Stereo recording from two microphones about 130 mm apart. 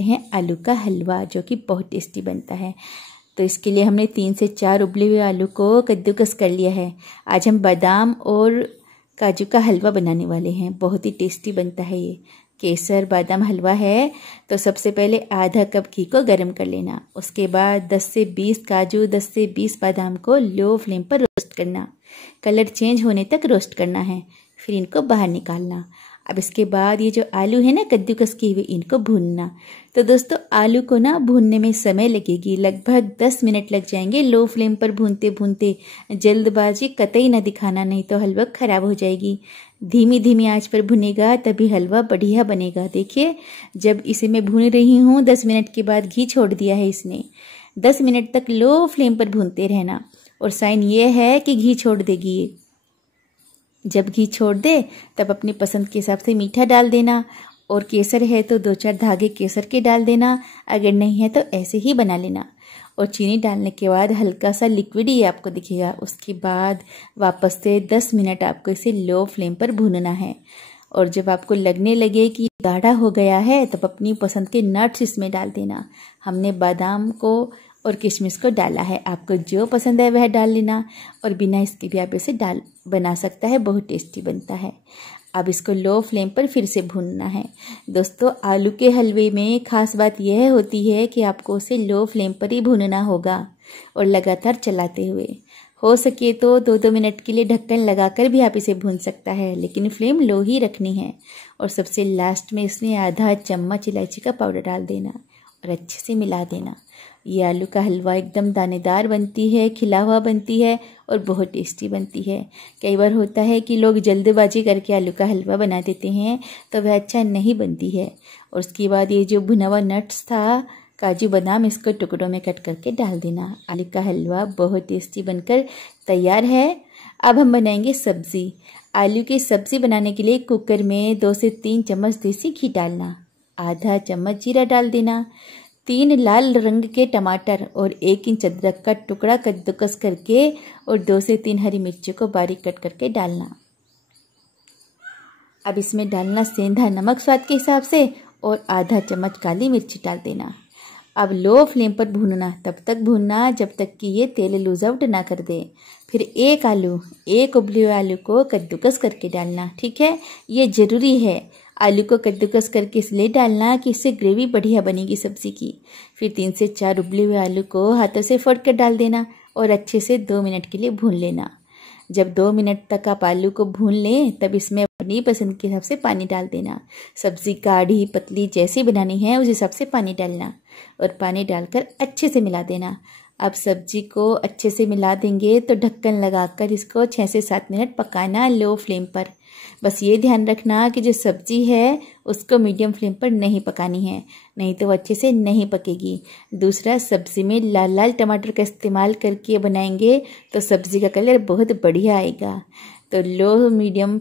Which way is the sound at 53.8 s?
45° left (ahead or behind).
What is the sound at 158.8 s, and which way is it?
A woman's voice, 40° left (ahead or behind).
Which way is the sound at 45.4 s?
60° left (ahead or behind).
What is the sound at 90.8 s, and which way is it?
A woman's voice, 45° left (ahead or behind).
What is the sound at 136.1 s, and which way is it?
A woman's voice, 40° left (ahead or behind).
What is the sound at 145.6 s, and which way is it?
A woman's voice, 35° left (ahead or behind).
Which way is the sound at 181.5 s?
45° left (ahead or behind).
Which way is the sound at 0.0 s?
45° left (ahead or behind).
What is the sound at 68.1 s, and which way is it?
A woman's voice, 45° left (ahead or behind).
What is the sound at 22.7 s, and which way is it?
A woman's voice, 50° left (ahead or behind).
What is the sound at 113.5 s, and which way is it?
A woman's voice, 50° left (ahead or behind).